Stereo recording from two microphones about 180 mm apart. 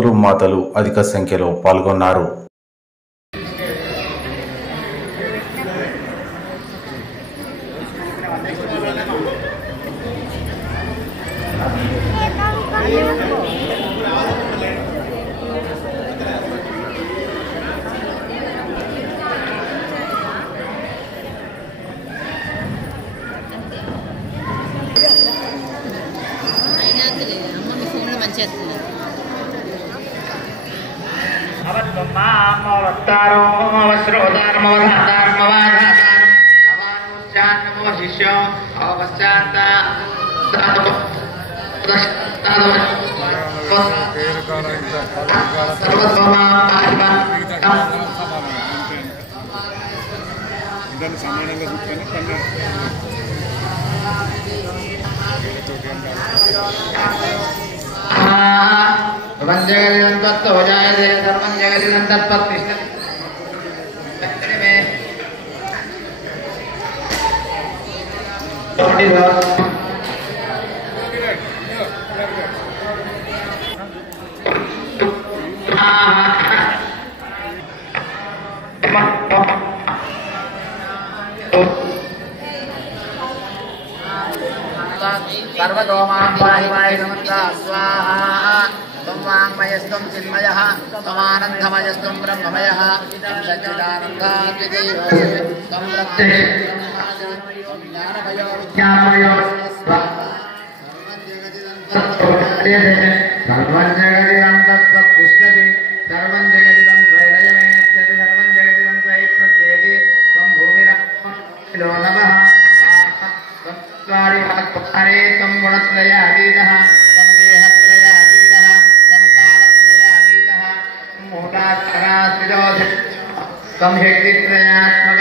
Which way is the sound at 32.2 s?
40° left (ahead or behind).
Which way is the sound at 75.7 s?
80° left.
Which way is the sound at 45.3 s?
55° left (ahead or behind).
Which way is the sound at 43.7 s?
55° left (ahead or behind).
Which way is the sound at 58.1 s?
60° left (ahead or behind).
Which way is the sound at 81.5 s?
45° left (ahead or behind).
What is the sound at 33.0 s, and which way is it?
Music, 40° left (ahead or behind).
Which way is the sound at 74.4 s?
80° left.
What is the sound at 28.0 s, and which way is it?
Chatter, 45° right (ahead or behind).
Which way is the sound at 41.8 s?
70° left (ahead or behind).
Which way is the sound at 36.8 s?
65° left (ahead or behind).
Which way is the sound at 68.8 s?
40° left (ahead or behind).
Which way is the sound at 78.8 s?
60° left (ahead or behind).